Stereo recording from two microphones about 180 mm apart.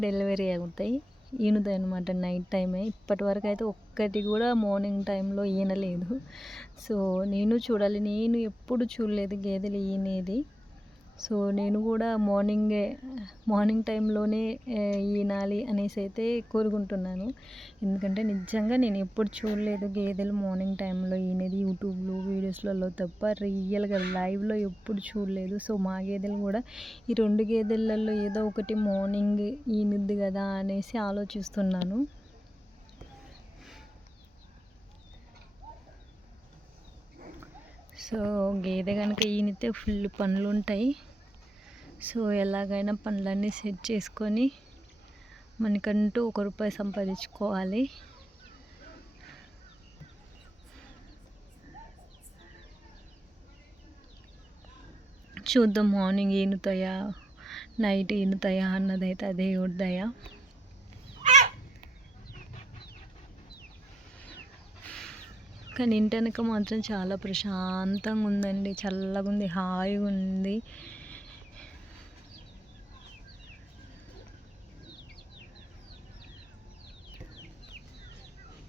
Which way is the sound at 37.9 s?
5° right (ahead or behind).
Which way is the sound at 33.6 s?
Centre (ahead or behind).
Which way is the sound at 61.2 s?
45° right (ahead or behind).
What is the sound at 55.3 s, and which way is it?
Speech, centre (ahead or behind).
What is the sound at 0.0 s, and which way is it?
Speech, centre (ahead or behind).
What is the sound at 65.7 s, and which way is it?
Speech, centre (ahead or behind).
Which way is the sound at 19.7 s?
10° right (ahead or behind).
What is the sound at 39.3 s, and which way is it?
Speech, 5° left (ahead or behind).